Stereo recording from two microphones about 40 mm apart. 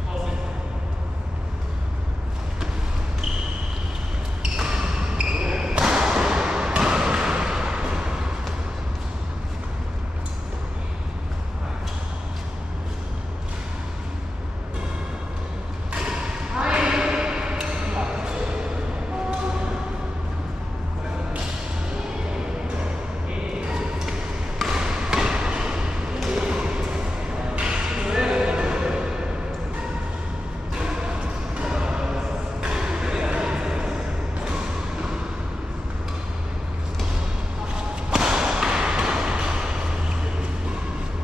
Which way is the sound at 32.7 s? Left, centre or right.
Centre.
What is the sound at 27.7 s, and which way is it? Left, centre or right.
Music, right.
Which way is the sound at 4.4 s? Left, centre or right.
Right.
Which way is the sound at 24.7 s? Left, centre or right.
Centre.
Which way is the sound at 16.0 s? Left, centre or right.
Right.